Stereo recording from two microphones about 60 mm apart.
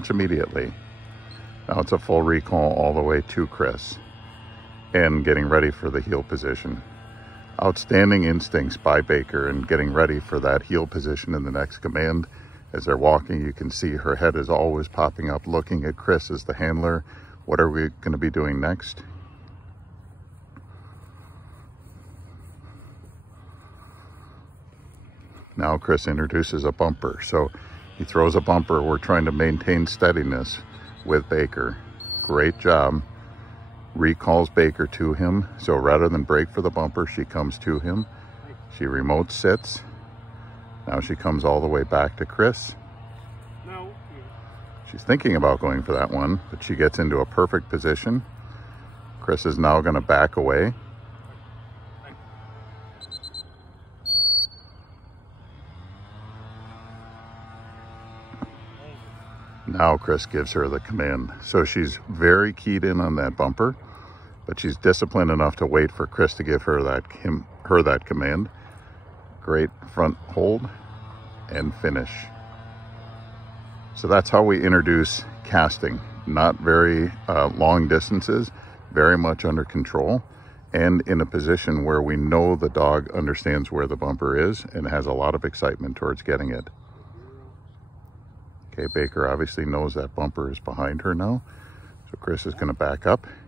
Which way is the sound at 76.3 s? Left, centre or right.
Right.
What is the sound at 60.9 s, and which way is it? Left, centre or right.
Speech, right.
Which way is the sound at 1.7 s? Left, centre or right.
Right.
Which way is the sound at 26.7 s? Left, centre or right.
Right.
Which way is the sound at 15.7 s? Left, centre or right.
Right.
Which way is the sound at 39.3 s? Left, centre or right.
Right.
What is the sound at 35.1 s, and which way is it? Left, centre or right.
Speech, right.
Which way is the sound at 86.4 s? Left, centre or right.
Right.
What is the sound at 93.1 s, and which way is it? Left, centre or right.
Speech, right.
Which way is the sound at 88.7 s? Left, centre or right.
Right.